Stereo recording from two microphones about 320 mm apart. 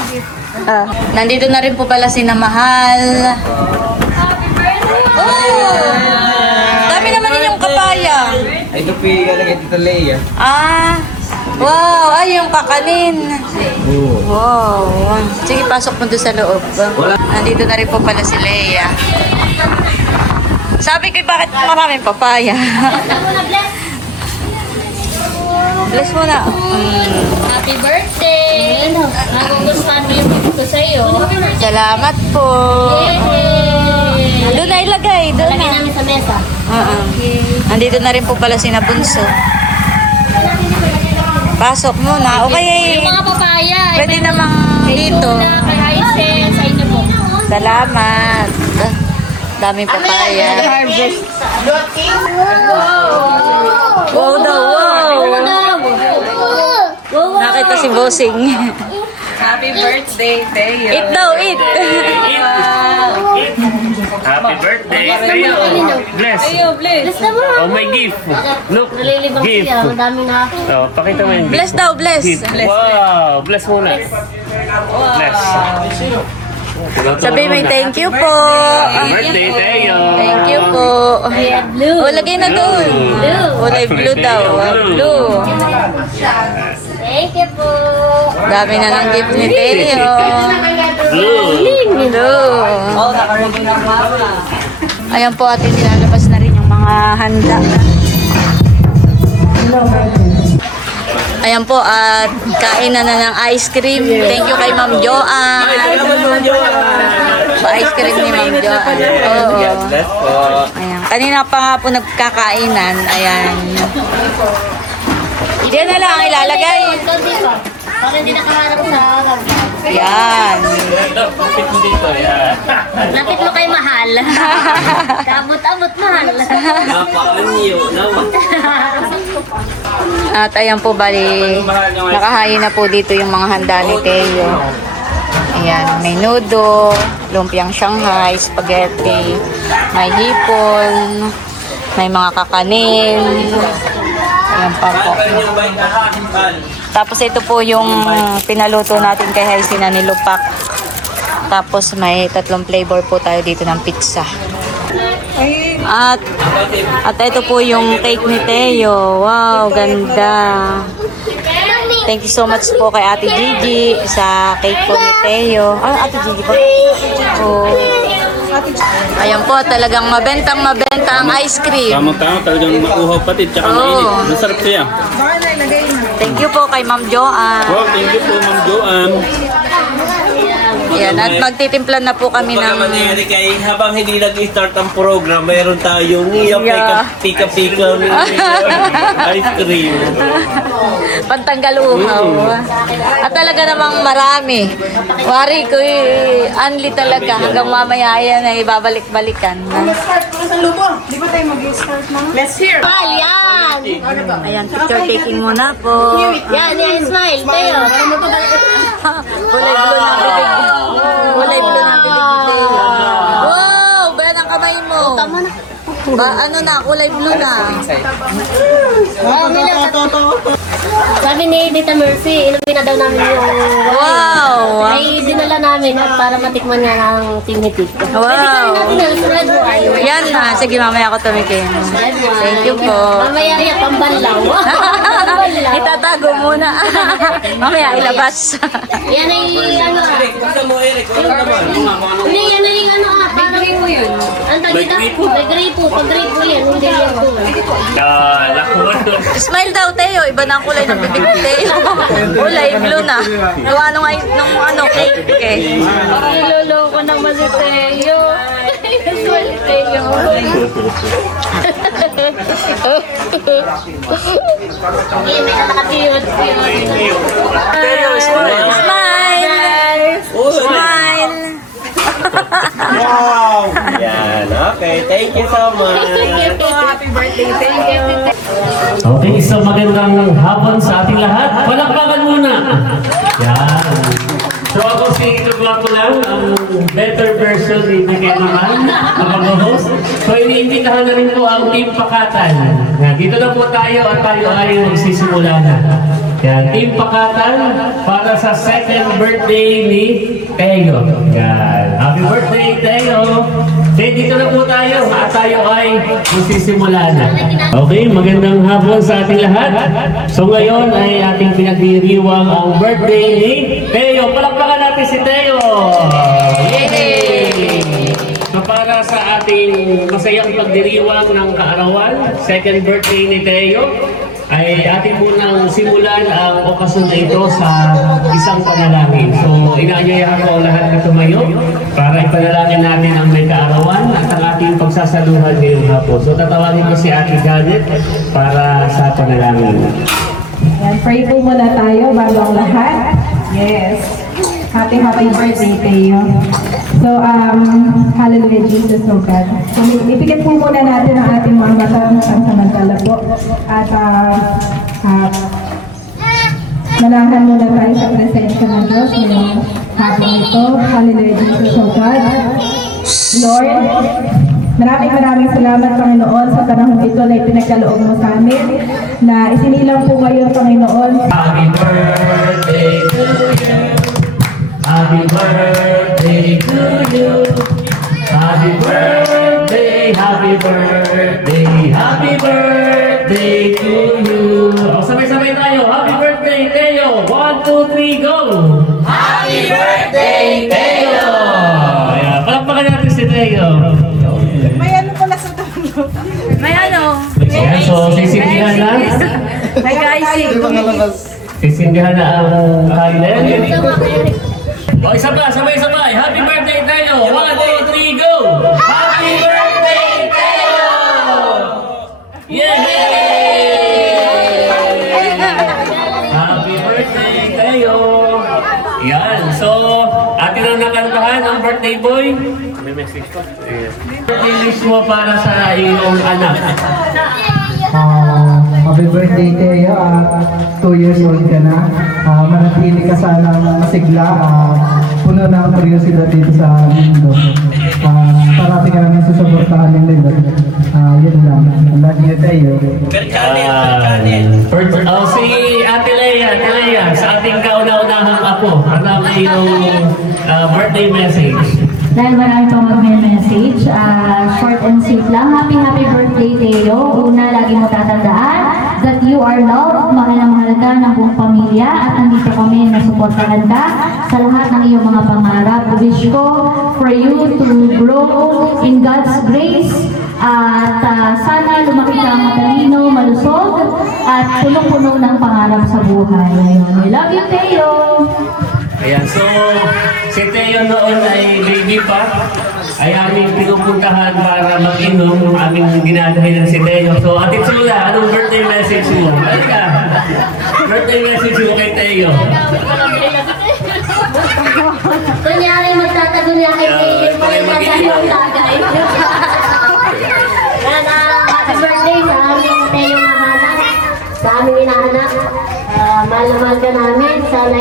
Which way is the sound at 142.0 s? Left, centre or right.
Centre.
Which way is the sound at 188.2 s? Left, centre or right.
Centre.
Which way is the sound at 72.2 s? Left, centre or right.
Left.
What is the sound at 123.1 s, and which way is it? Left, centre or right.
A woman's voice, left.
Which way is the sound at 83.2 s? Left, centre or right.
Centre.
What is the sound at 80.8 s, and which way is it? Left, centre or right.
A woman's voice, centre.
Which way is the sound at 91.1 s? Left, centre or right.
Left.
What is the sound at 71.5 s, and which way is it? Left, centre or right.
A woman's voice, centre.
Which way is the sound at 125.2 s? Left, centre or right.
Left.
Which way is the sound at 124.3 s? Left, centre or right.
Centre.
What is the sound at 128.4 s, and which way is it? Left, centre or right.
A woman's voice, left.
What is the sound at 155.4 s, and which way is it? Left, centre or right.
Music, left.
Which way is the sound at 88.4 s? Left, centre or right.
Centre.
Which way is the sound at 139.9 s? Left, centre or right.
Centre.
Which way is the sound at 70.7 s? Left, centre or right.
Left.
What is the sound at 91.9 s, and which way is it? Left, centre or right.
A woman's voice, centre.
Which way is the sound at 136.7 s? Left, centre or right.
Centre.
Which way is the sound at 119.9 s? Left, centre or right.
Centre.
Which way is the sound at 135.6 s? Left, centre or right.
Centre.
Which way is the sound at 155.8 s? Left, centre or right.
Centre.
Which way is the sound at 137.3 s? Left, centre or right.
Centre.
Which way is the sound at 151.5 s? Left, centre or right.
Centre.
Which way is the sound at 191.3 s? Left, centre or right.
Centre.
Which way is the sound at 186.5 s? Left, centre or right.
Centre.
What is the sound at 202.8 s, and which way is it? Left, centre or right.
Speech, centre.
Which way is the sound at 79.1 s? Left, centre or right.
Left.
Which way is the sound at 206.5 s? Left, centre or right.
Left.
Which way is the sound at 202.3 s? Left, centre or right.
Left.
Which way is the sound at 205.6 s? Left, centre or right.
Centre.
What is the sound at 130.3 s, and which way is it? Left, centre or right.
A woman's voice, centre.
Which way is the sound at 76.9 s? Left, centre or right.
Centre.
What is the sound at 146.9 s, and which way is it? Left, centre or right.
Speech, centre.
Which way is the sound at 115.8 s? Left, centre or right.
Centre.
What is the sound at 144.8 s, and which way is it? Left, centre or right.
Speech, centre.